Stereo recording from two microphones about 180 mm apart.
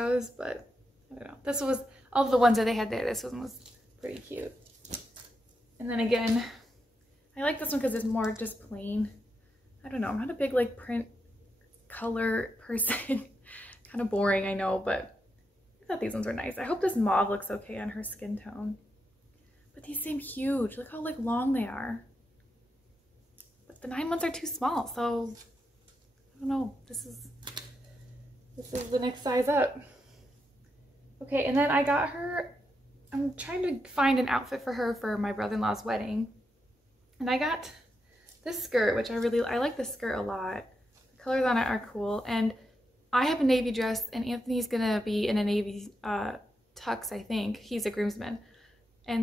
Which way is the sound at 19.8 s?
10° left (ahead or behind).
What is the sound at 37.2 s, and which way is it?
A woman's voice, centre (ahead or behind).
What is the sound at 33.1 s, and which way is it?
A woman's voice, 5° right (ahead or behind).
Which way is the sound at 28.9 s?
25° right (ahead or behind).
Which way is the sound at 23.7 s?
5° left (ahead or behind).